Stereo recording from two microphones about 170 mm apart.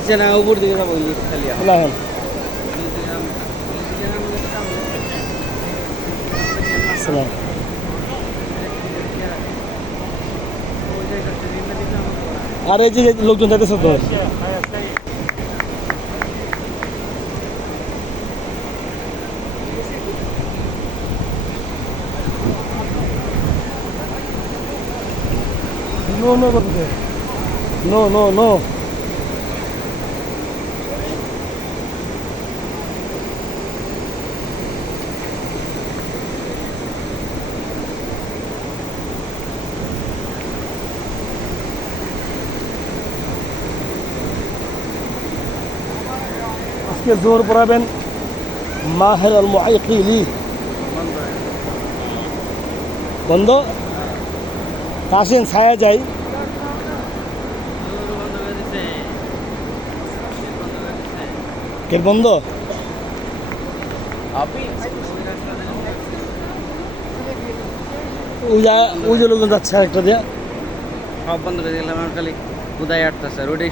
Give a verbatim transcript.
আচ্ছা না উপর দিকে যাবো খালি না সালাম আর এই যে লোকজন যাইতেছে তো No, no, no, no, no. আজকে জোহর পড়াবেন মাহের আল মুআইকিলি বন্ধ আসেন ছায়া যাই কেন বন্ধ ওই যে লোকজন যাচ্ছে একটা দিয়ে সব বন্ধ করে দিলাম খালি উদয় আটটা স্যার ওটাই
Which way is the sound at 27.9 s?
25° left (ahead or behind).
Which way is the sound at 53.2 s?
35° left (ahead or behind).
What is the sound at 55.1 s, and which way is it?
Speech, 35° left (ahead or behind).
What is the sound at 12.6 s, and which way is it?
Speech, 35° left (ahead or behind).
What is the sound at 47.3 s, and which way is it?
Speech, 20° left (ahead or behind).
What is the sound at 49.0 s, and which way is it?
Speech, 25° left (ahead or behind).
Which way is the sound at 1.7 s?
35° left (ahead or behind).